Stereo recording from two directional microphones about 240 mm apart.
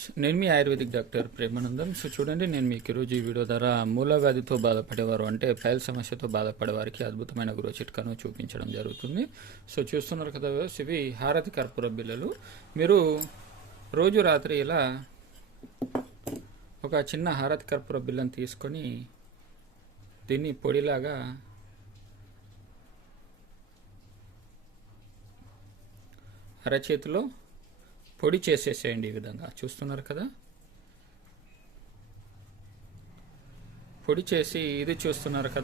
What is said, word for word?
నేను మీ ayurvedic doctor Premanandam. So చూడండి, నేను మీకు ఈరోజు ఈ వీడియో ద్వారా మూలవ్యాధితో బాధపడేవారు అంటే ఫైల్ సమస్యతో బాధపడే వారికి అద్భుతమైన గృహ చిట్కాను చూపించడం జరుగుతుంది. సో చూస్తున్నారు కదా, ఇవి హారతి కర్పూర బిళ్ళలు. మీరు రోజు రాత్రి ఇలా ఒక చిన్న హారతి కర్పూర బిళ్ళను తీసుకొని దీన్ని పొడిలాగా అరచేతిలో పొడి చేసేసేయండి. ఈ విధంగా చూస్తున్నారు కదా, పొడి చేసి ఇది చూస్తున్నారు కదా.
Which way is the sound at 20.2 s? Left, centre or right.
Right.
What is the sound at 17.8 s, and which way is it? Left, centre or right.
Speech, right.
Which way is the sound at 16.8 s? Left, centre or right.
Right.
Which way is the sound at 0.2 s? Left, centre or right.
Right.